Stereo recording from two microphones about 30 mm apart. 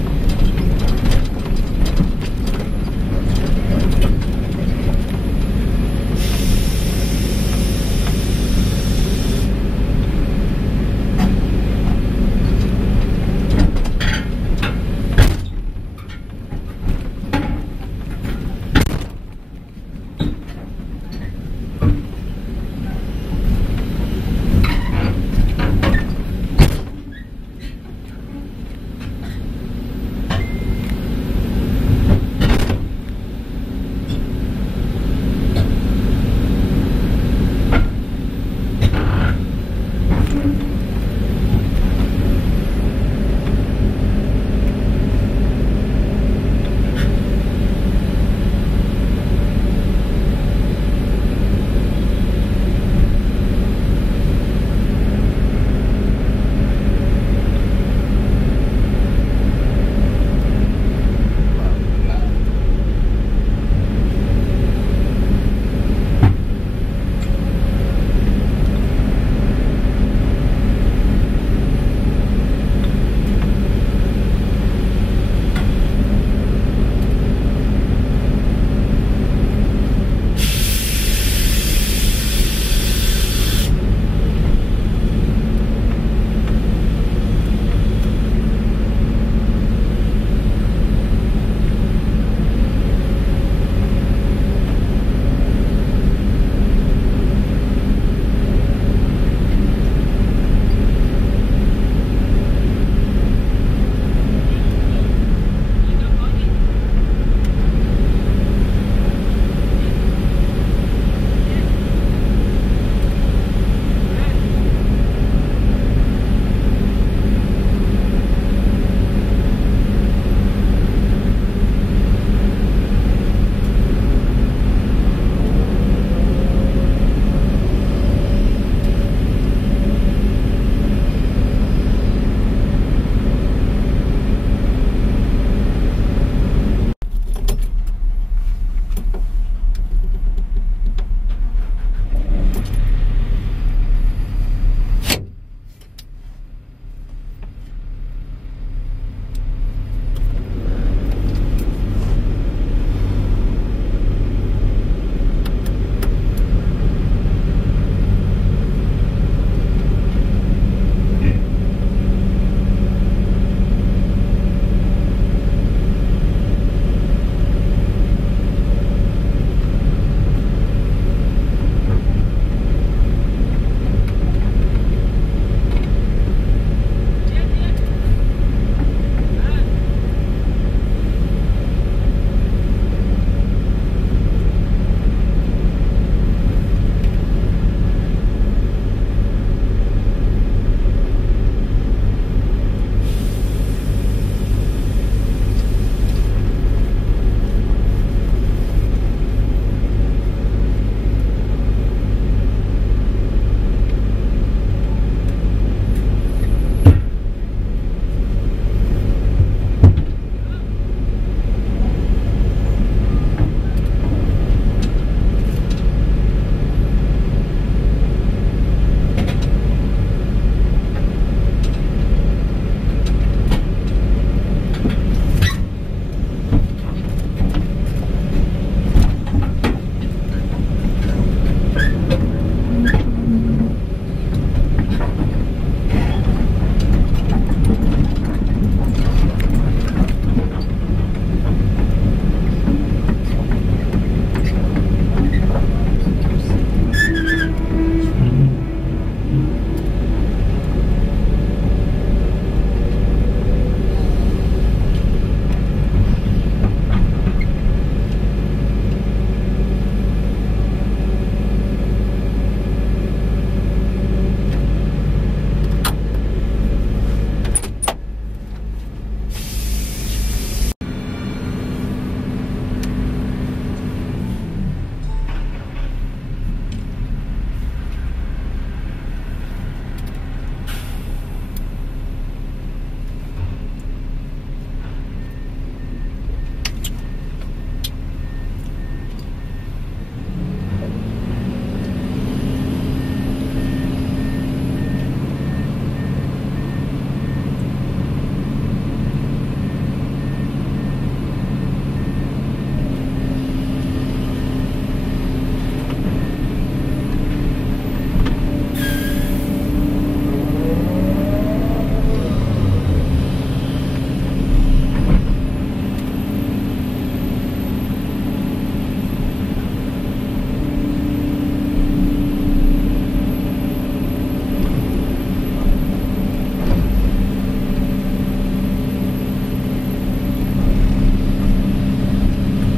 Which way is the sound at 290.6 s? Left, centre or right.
Centre.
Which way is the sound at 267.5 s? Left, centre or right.
Centre.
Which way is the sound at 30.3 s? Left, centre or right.
Centre.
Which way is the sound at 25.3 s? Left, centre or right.
Centre.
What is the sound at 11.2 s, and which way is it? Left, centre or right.
Vehicle, centre.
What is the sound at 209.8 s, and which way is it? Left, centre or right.
Vehicle, centre.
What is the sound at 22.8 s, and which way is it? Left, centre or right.
Wind noise, centre.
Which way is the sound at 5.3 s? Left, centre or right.
Centre.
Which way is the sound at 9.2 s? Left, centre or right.
Left.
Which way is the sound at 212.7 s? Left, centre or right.
Centre.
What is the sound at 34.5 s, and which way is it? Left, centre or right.
Vehicle, centre.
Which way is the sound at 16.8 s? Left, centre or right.
Centre.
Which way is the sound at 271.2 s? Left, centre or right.
Left.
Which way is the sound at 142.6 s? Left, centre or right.
Centre.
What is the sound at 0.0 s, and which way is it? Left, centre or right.
Mechanisms, centre.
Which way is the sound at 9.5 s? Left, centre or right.
Centre.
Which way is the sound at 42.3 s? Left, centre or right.
Centre.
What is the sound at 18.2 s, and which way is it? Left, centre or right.
Vehicle, centre.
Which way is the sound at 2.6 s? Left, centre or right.
Centre.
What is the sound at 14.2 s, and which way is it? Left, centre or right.
Tick-tock, centre.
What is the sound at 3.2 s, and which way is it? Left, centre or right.
Mechanisms, centre.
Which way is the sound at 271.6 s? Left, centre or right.
Centre.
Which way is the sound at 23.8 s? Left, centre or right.
Centre.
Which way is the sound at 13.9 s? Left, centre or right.
Centre.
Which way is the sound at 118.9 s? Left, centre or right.
Centre.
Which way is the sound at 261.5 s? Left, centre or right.
Centre.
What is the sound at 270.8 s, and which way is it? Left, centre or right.
Music, left.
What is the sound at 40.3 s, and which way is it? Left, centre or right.
Vehicle, centre.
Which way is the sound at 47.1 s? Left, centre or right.
Centre.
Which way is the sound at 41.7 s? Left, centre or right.
Centre.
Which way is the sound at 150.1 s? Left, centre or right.
Centre.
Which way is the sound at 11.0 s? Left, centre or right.
Centre.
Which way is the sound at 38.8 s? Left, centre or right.
Centre.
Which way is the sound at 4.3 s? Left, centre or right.
Centre.